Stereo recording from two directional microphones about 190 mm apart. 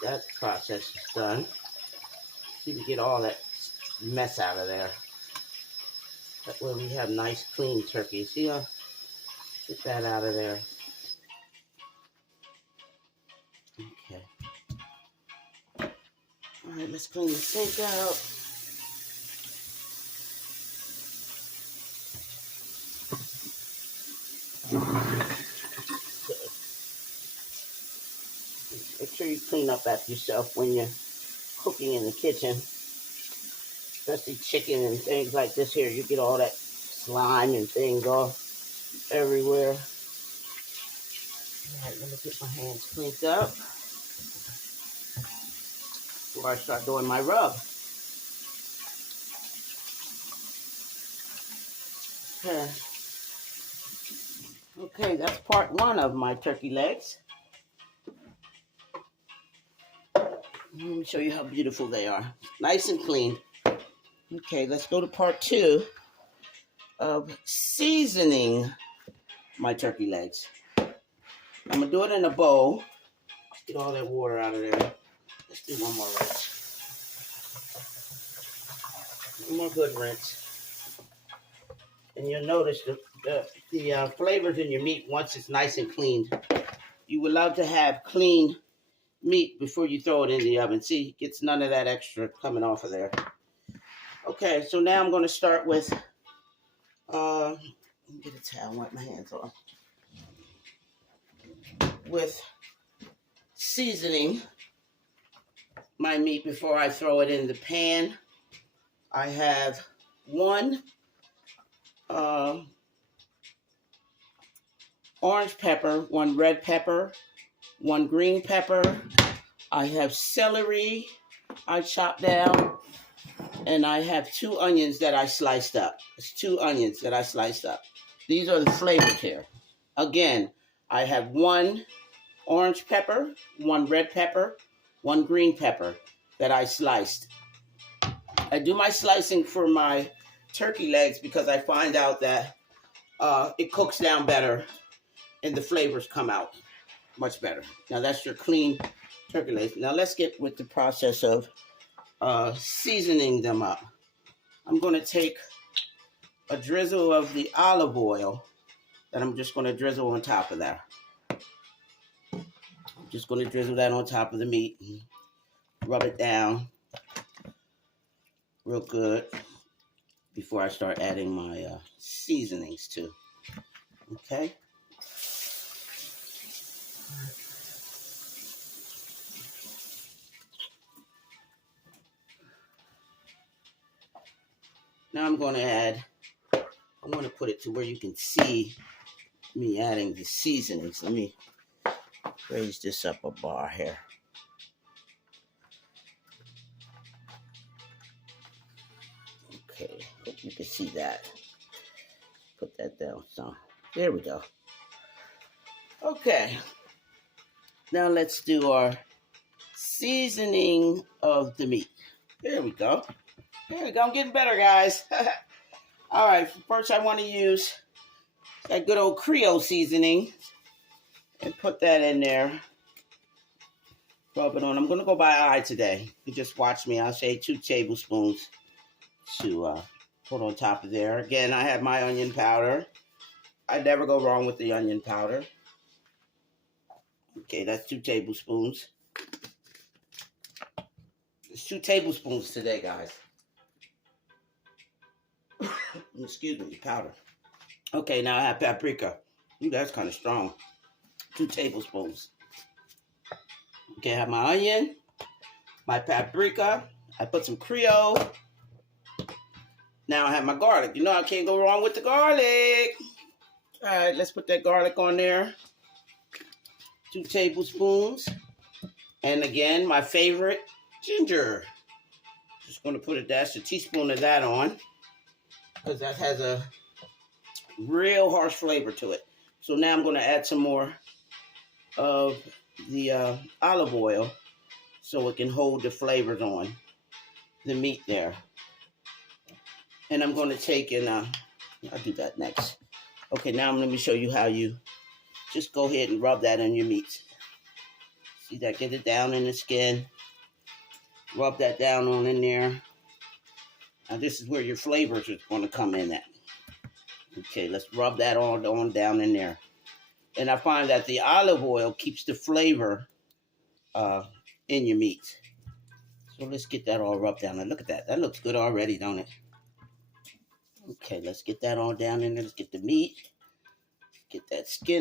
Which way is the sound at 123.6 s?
35° left (ahead or behind).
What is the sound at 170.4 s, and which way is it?
Speech, 35° left (ahead or behind).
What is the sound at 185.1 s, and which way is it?
Speech, 40° left (ahead or behind).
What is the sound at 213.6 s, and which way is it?
Speech, 25° left (ahead or behind).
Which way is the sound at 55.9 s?
25° left (ahead or behind).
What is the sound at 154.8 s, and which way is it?
Speech, 45° left (ahead or behind).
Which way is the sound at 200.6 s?
15° right (ahead or behind).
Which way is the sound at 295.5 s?
35° left (ahead or behind).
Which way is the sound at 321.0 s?
40° left (ahead or behind).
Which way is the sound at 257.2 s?
45° left (ahead or behind).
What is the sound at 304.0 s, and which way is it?
Speech, 35° left (ahead or behind).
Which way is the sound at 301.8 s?
35° left (ahead or behind).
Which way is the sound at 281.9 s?
50° left (ahead or behind).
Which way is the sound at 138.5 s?
30° left (ahead or behind).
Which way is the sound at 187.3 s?
35° left (ahead or behind).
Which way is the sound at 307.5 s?
35° left (ahead or behind).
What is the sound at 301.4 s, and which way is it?
Speech, 35° left (ahead or behind).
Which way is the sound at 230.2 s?
35° left (ahead or behind).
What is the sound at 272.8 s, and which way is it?
Speech, 45° left (ahead or behind).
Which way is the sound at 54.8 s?
35° left (ahead or behind).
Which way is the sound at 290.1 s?
45° left (ahead or behind).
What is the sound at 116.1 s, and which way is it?
Speech, 30° left (ahead or behind).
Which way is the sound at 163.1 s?
30° left (ahead or behind).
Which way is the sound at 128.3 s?
25° left (ahead or behind).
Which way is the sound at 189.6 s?
35° left (ahead or behind).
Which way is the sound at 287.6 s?
30° left (ahead or behind).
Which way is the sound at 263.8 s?
55° left (ahead or behind).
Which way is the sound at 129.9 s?
35° left (ahead or behind).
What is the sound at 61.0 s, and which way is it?
Speech, 40° left (ahead or behind).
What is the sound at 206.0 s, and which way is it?
Speech, 25° left (ahead or behind).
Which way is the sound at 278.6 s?
50° left (ahead or behind).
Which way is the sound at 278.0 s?
45° left (ahead or behind).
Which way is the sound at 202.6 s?
15° right (ahead or behind).